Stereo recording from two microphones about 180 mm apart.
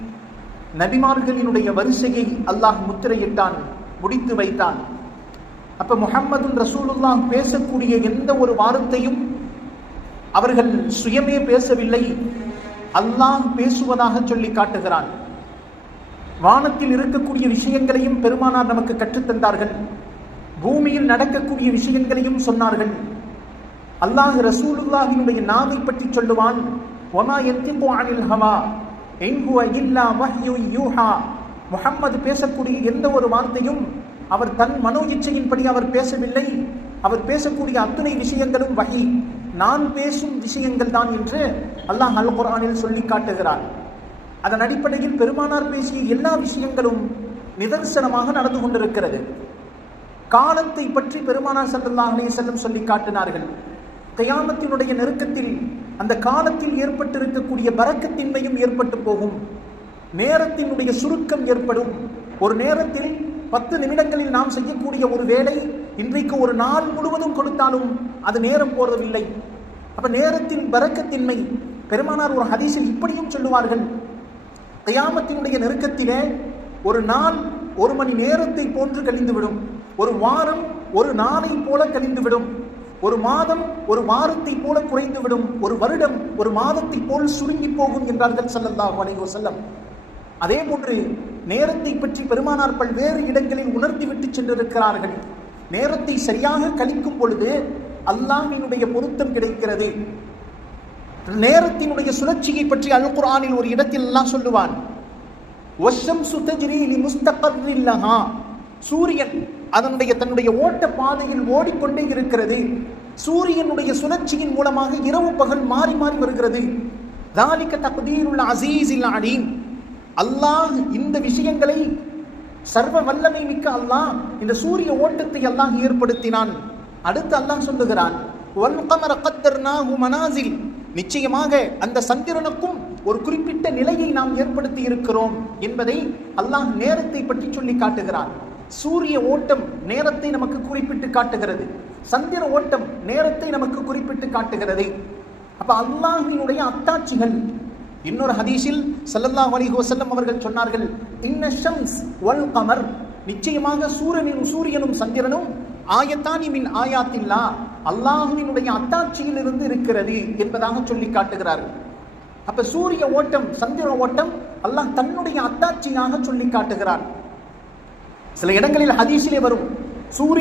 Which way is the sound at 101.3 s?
20° left (ahead or behind).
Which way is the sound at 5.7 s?
10° left (ahead or behind).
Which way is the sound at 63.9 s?
15° left (ahead or behind).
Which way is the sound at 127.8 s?
10° left (ahead or behind).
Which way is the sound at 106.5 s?
15° left (ahead or behind).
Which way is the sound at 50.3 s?
15° left (ahead or behind).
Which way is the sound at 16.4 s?
10° left (ahead or behind).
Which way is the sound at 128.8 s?
Centre (ahead or behind).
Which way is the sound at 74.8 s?
15° left (ahead or behind).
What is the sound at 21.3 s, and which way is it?
A man's voice, 10° left (ahead or behind).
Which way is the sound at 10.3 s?
5° left (ahead or behind).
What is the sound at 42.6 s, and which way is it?
A man's voice, 15° left (ahead or behind).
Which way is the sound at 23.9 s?
10° left (ahead or behind).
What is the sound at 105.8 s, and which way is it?
A man's voice, 5° left (ahead or behind).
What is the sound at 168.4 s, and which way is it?
A woman's voice, 10° left (ahead or behind).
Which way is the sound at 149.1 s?
Centre (ahead or behind).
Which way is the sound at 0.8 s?
10° left (ahead or behind).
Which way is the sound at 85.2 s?
15° left (ahead or behind).